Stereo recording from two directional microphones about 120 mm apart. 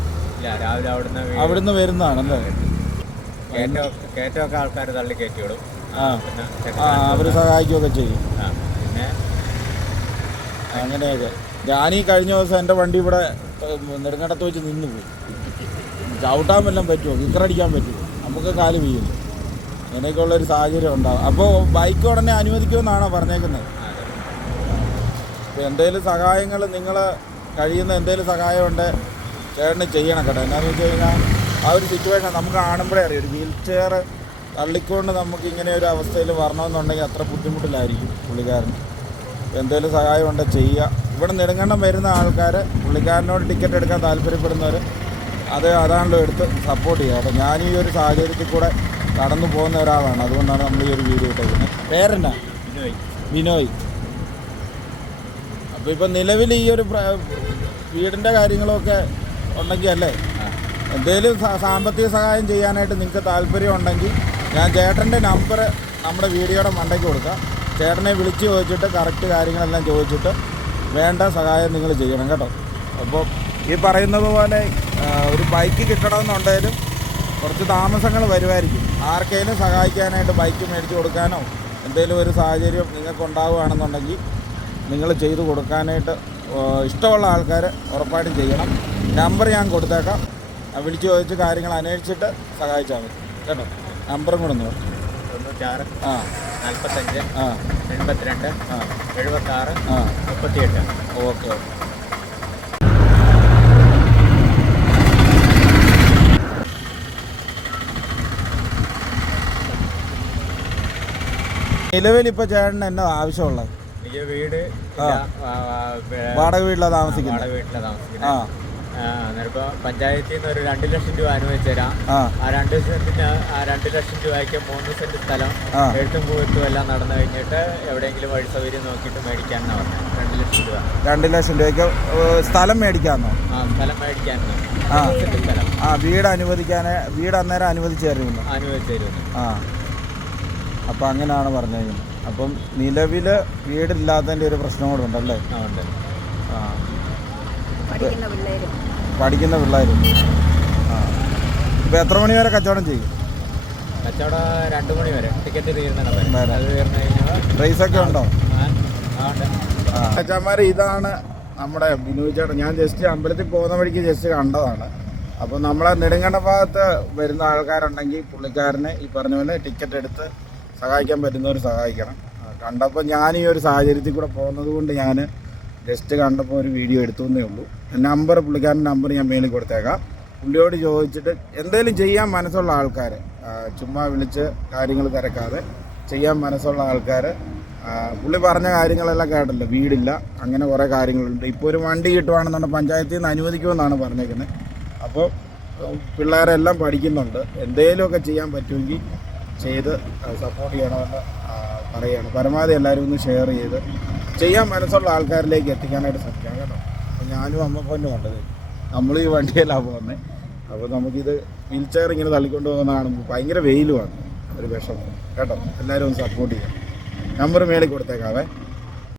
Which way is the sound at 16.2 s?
50° left (ahead or behind).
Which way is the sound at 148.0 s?
20° left (ahead or behind).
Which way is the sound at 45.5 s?
35° left (ahead or behind).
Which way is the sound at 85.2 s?
30° left (ahead or behind).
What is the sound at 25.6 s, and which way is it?
Speech, 35° left (ahead or behind).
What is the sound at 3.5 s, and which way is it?
A man's voice, 40° left (ahead or behind).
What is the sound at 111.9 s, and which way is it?
Speech, 30° left (ahead or behind).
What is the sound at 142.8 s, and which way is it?
Speech, 20° left (ahead or behind).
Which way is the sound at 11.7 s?
40° left (ahead or behind).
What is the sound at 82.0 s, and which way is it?
Speech, 35° left (ahead or behind).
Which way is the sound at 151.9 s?
25° left (ahead or behind).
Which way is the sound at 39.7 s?
35° left (ahead or behind).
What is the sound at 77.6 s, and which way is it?
Speech, 25° left (ahead or behind).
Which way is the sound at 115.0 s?
35° left (ahead or behind).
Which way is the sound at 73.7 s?
20° left (ahead or behind).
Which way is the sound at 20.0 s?
45° left (ahead or behind).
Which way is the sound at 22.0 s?
45° left (ahead or behind).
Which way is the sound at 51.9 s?
45° left (ahead or behind).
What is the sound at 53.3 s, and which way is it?
Speech, 50° left (ahead or behind).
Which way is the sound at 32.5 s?
20° left (ahead or behind).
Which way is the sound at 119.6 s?
35° left (ahead or behind).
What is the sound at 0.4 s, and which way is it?
A man's voice, 40° left (ahead or behind).